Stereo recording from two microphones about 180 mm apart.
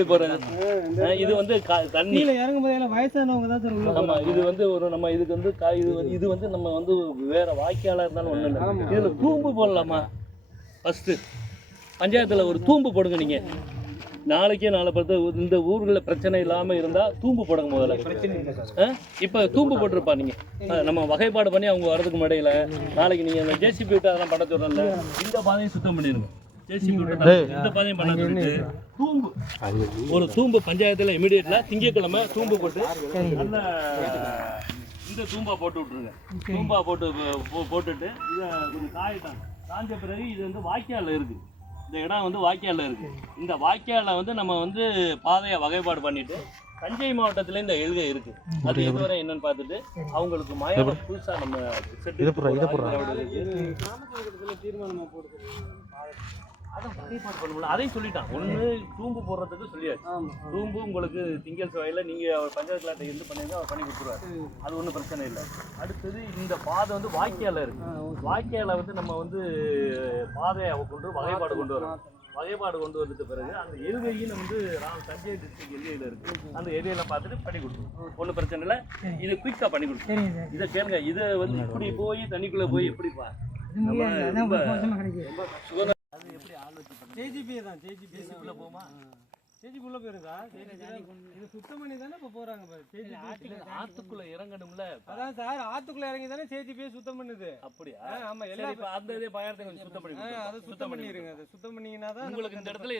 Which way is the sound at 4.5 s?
10° right (ahead or behind).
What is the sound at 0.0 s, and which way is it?
A man's voice, 10° right (ahead or behind).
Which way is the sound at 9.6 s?
5° right (ahead or behind).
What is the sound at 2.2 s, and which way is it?
Speech, 40° right (ahead or behind).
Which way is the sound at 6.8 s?
10° right (ahead or behind).